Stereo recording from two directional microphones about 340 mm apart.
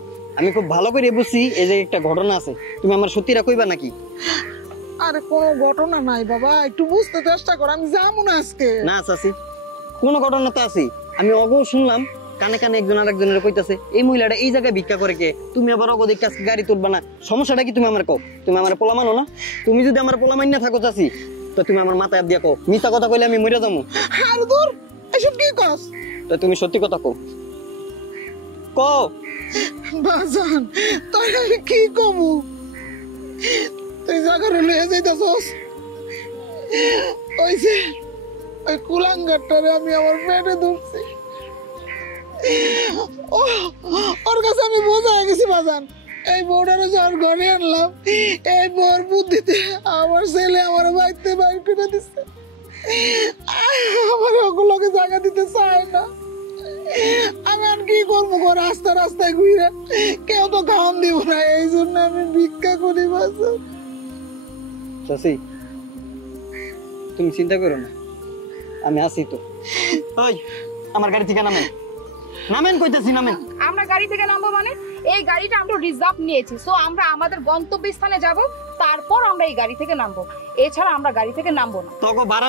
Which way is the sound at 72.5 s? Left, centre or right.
Left.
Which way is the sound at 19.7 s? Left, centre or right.
Left.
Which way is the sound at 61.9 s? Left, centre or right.
Right.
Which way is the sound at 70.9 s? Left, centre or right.
Left.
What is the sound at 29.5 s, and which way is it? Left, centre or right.
Speech, right.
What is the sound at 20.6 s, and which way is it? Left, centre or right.
Speech, left.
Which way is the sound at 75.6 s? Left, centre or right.
Centre.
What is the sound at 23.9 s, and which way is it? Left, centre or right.
Speech, right.